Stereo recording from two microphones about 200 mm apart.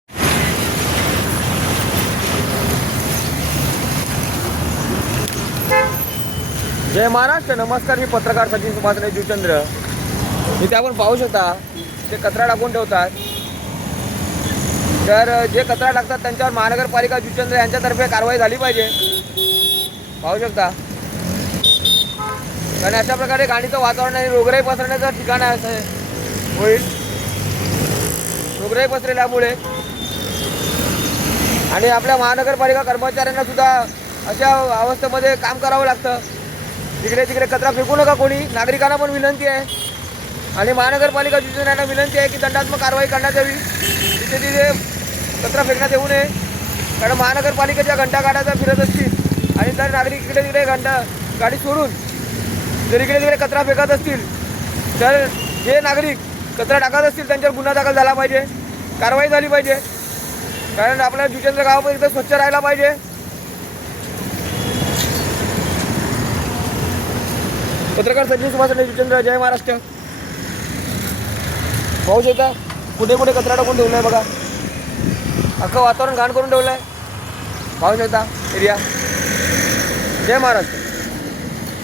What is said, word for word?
जय महाराष्ट्र. नमस्कार, मी पत्रकार सचिन सुभाष जुचंद्र. इथे आपण पाहू शकता ते कचरा टाकून ठेवतात. तर जे कचरा टाकतात त्यांच्यावर महानगरपालिका जुचंद्र यांच्यातर्फे कारवाई झाली पाहिजे. पाहू शकता, आणि अशा प्रकारे घाणीचं वातावरण आणि रोगराई पसरण्याचं ठिकाण आहे असं होईल. रोगराई पसरल्यामुळे आणि आपल्या महानगरपालिका कर्मचाऱ्यांना सुद्धा अशा अवस्थेमध्ये काम करावं लागतं. तिकडे तिकडे कचरा फेकू नका कोणी. नागरिकांना पण विनंती आहे आणि महानगरपालिका जुचंद्रांना विनंती आहे की दंडात्मक कारवाई करण्यात यावी. तिथे तिथे कचरा फेकण्यात येऊ नये, कारण महानगरपालिकेच्या घंटा गाड्या फिरत असतील आणि जर नागरिक इकडे तिकडे घंटा गाडी सोडून जर इकडे तिकडे कचरा फेकत असतील तर जे नागरिक कचरा टाकत असतील त्यांच्यावर गुन्हा दाखल झाला पाहिजे, कारवाई झाली पाहिजे. कारण आपल्या जुचंद्र गावापर्यंत स्वच्छ राहायला पाहिजे. पत्रकार सचिन सुभाष जुचंद्र, जय महाराष्ट्र. पाहू शकता कुठे कुठे कचरा टाकून ठेवला आहे बघा. अख्खं वातावरण घाण करून ठेवलं आहे. पाहू शकता एरिया. जय महाराष्ट्र.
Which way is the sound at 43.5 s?
55° right (ahead or behind).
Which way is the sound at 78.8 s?
50° right (ahead or behind).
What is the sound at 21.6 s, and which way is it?
Vehicle, 20° right (ahead or behind).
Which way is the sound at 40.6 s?
10° right (ahead or behind).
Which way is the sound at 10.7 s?
35° right (ahead or behind).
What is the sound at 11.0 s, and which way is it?
Speech, 15° right (ahead or behind).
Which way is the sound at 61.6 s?
5° right (ahead or behind).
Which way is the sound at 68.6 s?
20° right (ahead or behind).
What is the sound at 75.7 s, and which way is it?
Speech, 10° right (ahead or behind).